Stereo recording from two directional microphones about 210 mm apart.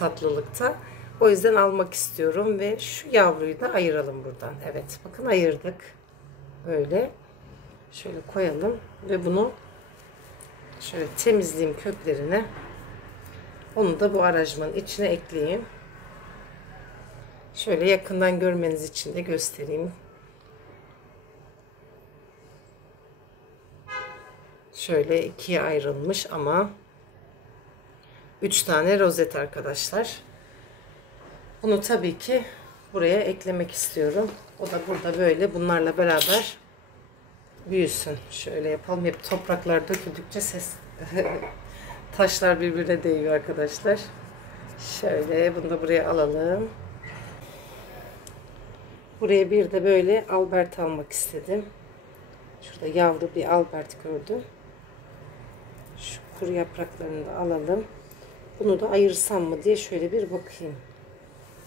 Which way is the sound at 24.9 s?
45° left (ahead or behind).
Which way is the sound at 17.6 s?
50° left (ahead or behind).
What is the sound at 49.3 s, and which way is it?
Speech, 40° left (ahead or behind).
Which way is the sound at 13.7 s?
50° left (ahead or behind).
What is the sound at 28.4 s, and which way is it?
Speech, 45° left (ahead or behind).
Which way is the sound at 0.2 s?
50° left (ahead or behind).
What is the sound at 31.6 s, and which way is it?
Speech, 50° left (ahead or behind).